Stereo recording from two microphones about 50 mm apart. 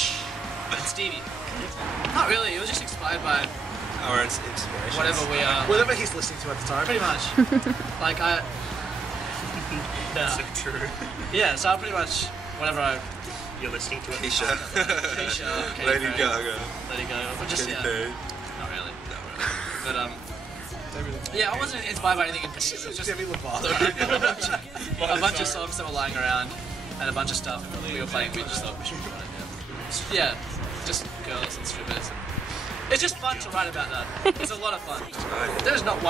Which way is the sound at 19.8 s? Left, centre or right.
Centre.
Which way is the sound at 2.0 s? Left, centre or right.
Centre.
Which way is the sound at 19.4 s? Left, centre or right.
Centre.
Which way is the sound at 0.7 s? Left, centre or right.
Centre.